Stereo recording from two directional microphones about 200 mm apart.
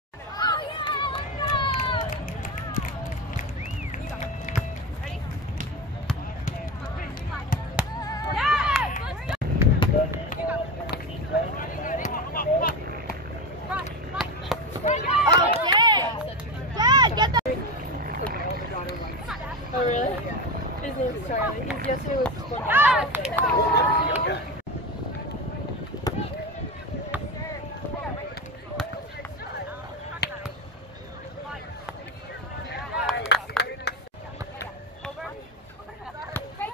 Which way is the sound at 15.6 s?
20° right (ahead or behind).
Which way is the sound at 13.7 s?
Centre (ahead or behind).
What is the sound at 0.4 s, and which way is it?
Run, 20° left (ahead or behind).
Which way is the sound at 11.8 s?
40° left (ahead or behind).